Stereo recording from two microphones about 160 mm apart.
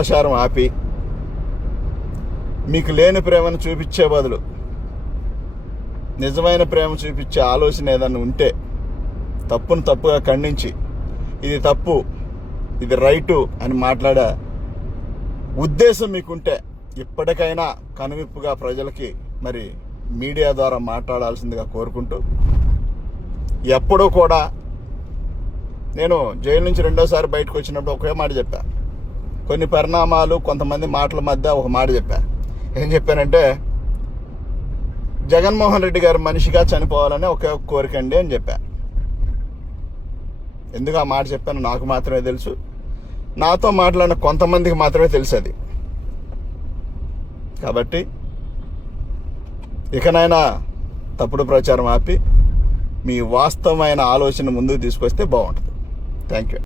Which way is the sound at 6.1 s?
15° right (ahead or behind).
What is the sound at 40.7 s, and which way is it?
Speech, 15° right (ahead or behind).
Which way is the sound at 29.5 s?
15° right (ahead or behind).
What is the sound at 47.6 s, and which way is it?
Speech, 10° right (ahead or behind).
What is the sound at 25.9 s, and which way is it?
A man's voice, 15° right (ahead or behind).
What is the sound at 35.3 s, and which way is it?
A man's voice, 15° right (ahead or behind).